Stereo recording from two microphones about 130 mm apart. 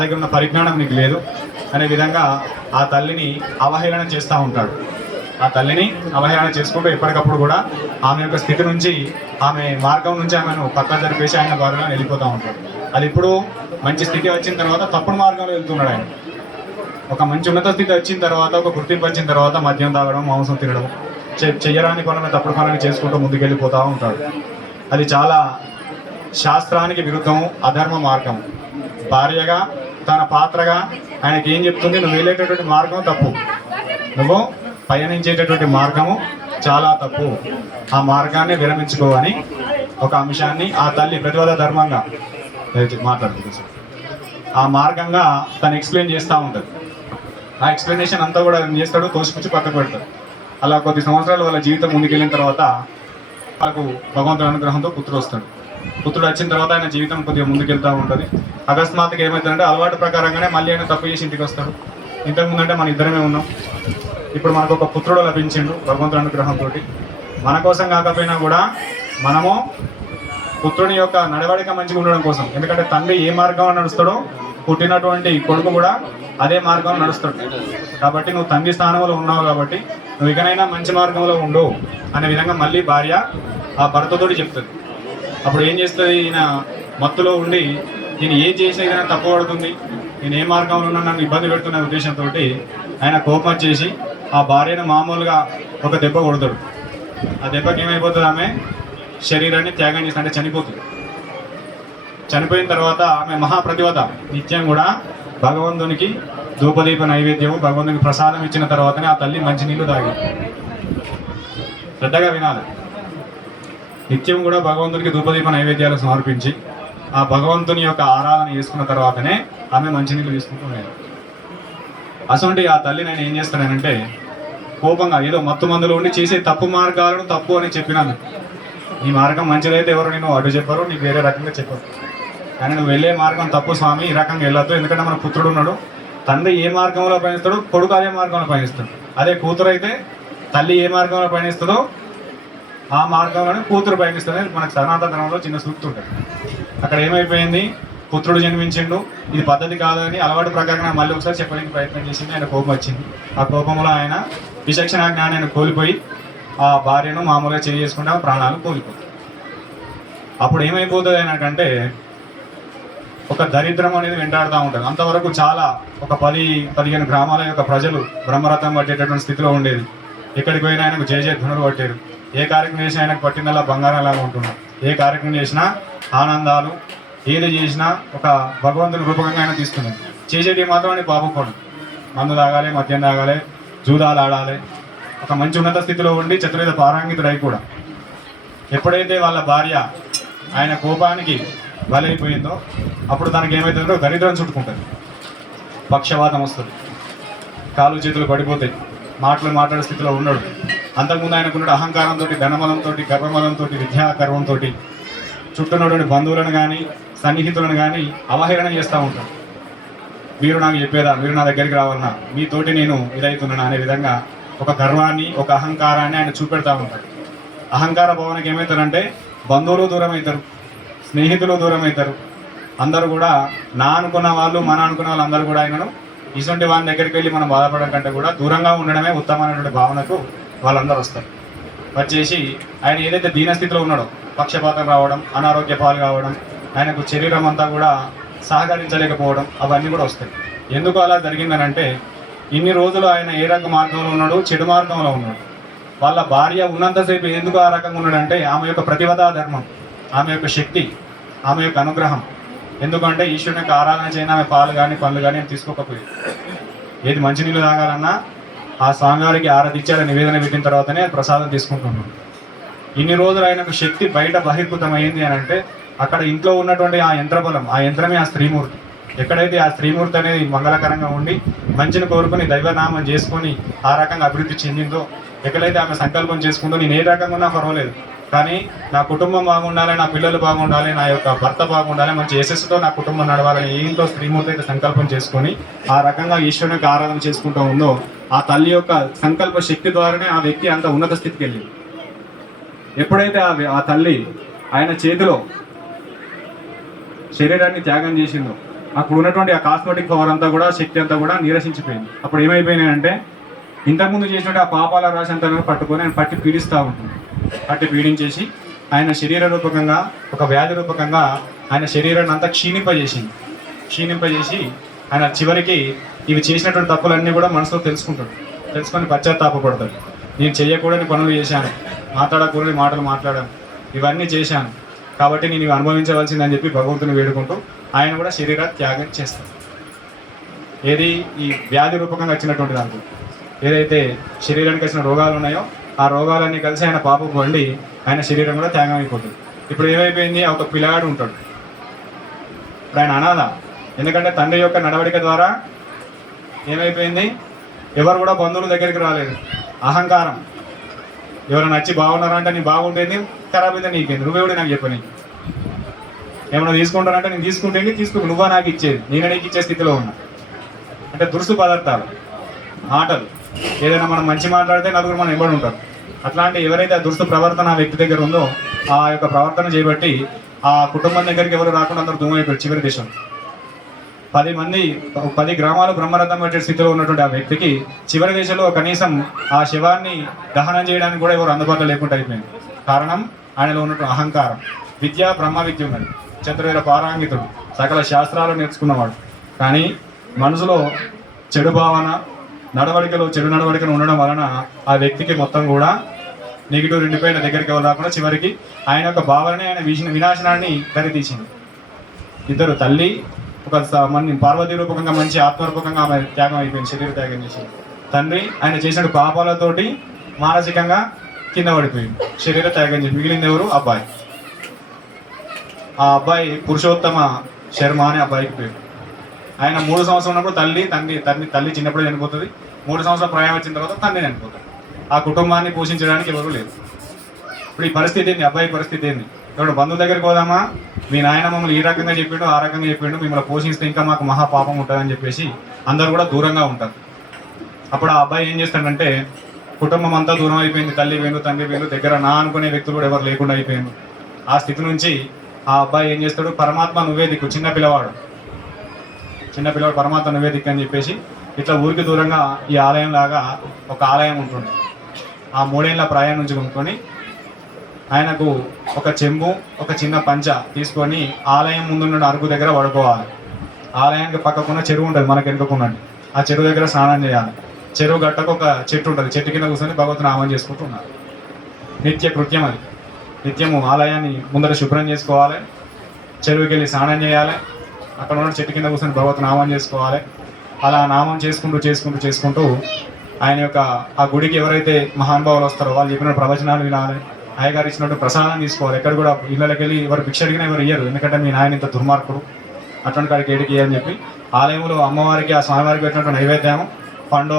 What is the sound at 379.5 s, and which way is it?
A man's voice, 20° right (ahead or behind).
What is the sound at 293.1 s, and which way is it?
A man's voice, 20° right (ahead or behind).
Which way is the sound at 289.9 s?
20° right (ahead or behind).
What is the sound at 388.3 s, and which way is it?
A man's voice, 20° right (ahead or behind).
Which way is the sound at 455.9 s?
20° right (ahead or behind).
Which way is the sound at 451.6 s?
20° right (ahead or behind).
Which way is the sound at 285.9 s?
20° right (ahead or behind).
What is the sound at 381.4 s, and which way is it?
A man's voice, 20° right (ahead or behind).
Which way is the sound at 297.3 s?
25° right (ahead or behind).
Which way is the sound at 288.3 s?
35° right (ahead or behind).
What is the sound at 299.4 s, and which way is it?
A man's voice, 20° right (ahead or behind).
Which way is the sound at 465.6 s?
20° right (ahead or behind).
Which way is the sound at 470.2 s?
20° right (ahead or behind).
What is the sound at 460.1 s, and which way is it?
A man's voice, 20° right (ahead or behind).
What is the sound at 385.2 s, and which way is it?
A man's voice, 25° right (ahead or behind).